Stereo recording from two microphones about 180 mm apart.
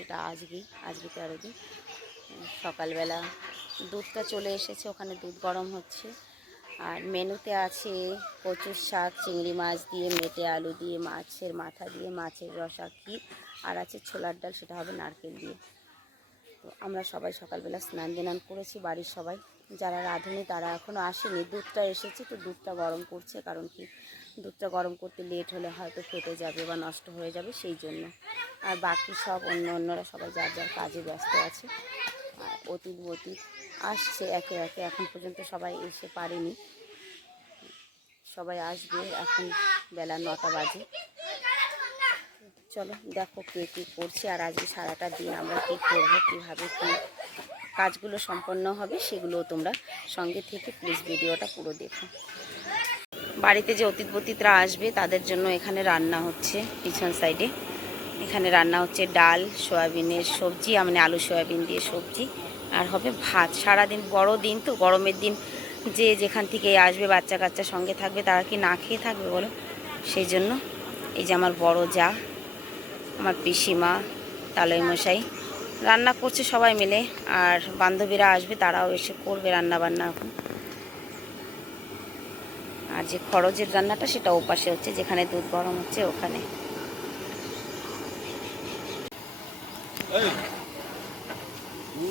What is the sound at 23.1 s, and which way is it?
A child's voice, 15° right (ahead or behind).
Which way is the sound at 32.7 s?
25° right (ahead or behind).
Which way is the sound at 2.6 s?
5° right (ahead or behind).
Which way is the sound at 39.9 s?
10° right (ahead or behind).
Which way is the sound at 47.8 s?
Centre (ahead or behind).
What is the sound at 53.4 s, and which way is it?
Speech, 5° right (ahead or behind).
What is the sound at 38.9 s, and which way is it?
A child's voice, 55° right (ahead or behind).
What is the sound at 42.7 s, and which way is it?
Speech, 15° right (ahead or behind).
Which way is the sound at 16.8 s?
15° right (ahead or behind).